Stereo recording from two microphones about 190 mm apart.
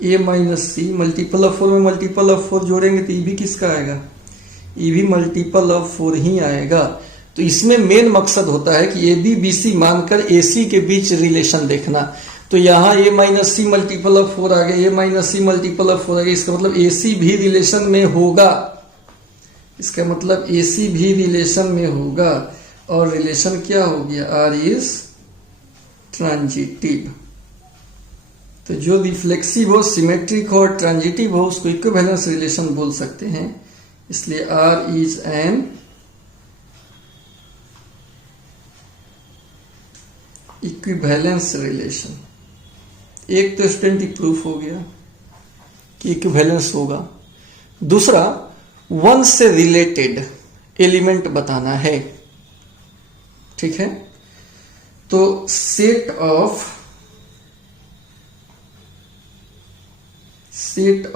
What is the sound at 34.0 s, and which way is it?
Speech, 50° right (ahead or behind).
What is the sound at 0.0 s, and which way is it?
A man's voice, 45° right (ahead or behind).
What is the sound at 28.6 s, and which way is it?
Speech, 45° right (ahead or behind).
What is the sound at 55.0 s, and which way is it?
Speech, 50° right (ahead or behind).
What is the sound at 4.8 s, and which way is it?
A man's voice, 45° right (ahead or behind).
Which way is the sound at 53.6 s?
45° right (ahead or behind).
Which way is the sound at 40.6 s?
45° right (ahead or behind).